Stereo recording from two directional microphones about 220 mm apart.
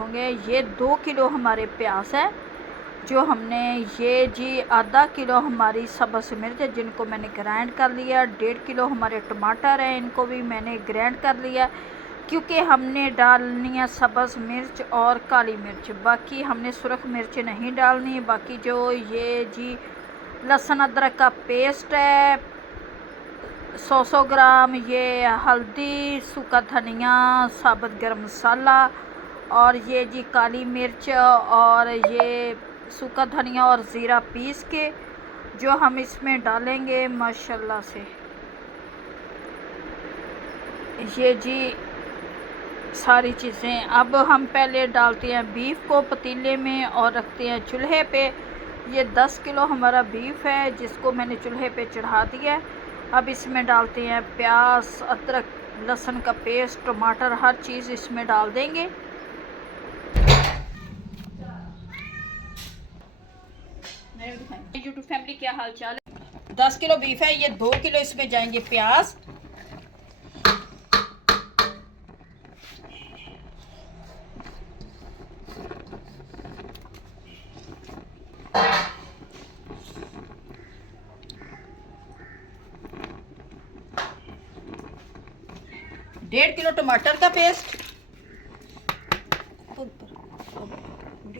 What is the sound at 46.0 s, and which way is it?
A woman's voice, 5° right (ahead or behind).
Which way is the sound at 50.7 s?
25° right (ahead or behind).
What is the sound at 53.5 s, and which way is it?
A woman's voice, 10° right (ahead or behind).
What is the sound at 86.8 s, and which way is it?
Speech, 15° right (ahead or behind).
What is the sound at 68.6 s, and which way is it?
Speech, 15° right (ahead or behind).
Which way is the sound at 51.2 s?
5° right (ahead or behind).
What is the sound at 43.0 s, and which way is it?
A woman's voice, 10° right (ahead or behind).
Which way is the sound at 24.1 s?
5° right (ahead or behind).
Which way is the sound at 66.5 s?
20° right (ahead or behind).